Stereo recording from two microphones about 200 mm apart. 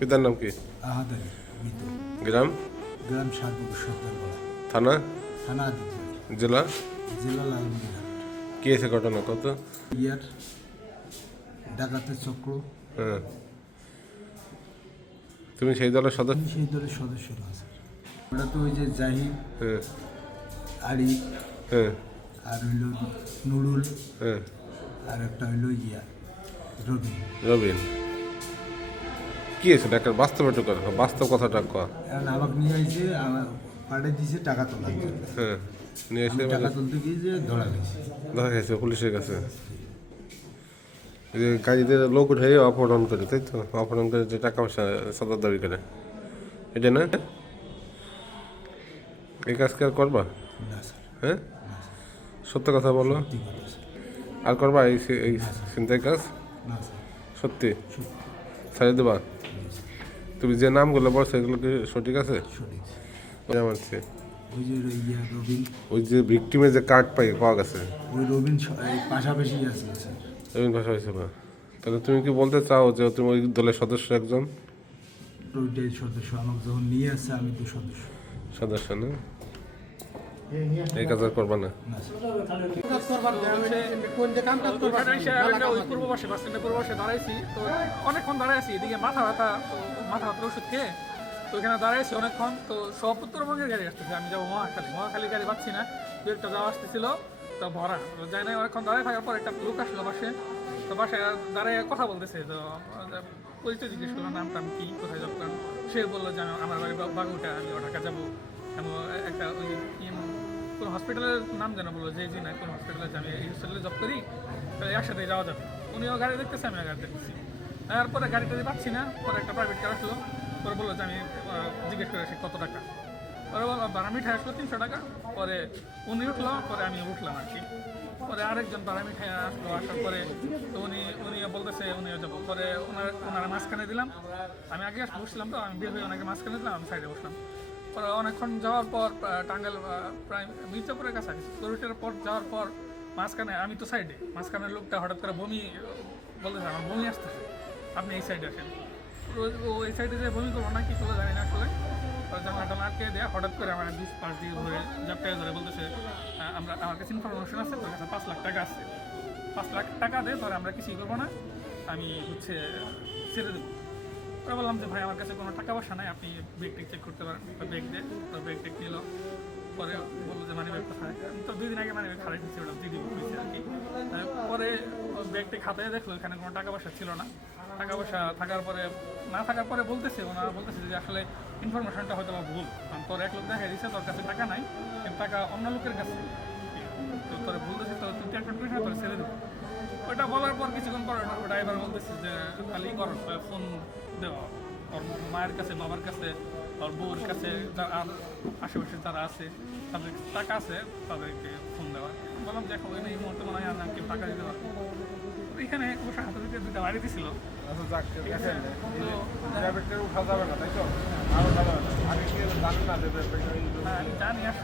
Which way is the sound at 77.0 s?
10° left (ahead or behind).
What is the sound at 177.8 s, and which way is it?
A man's voice, 10° right (ahead or behind).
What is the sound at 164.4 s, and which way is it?
Speech, 10° right (ahead or behind).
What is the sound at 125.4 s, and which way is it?
Speech, 5° right (ahead or behind).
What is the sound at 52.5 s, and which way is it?
Speech, 10° left (ahead or behind).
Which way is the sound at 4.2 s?
Centre (ahead or behind).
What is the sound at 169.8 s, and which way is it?
A man's voice, 5° right (ahead or behind).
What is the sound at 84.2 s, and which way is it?
A man's voice, 25° right (ahead or behind).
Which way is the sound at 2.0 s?
Centre (ahead or behind).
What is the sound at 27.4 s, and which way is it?
Speech, 10° left (ahead or behind).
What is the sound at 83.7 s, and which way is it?
Speech, 5° left (ahead or behind).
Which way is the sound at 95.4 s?
Centre (ahead or behind).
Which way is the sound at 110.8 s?
Centre (ahead or behind).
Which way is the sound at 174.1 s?
15° right (ahead or behind).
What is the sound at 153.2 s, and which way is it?
Speech, centre (ahead or behind).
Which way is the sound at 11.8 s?
10° left (ahead or behind).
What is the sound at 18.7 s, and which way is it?
A man's voice, 10° left (ahead or behind).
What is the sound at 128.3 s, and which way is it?
Speech, 5° right (ahead or behind).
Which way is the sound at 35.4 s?
10° left (ahead or behind).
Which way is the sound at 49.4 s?
10° left (ahead or behind).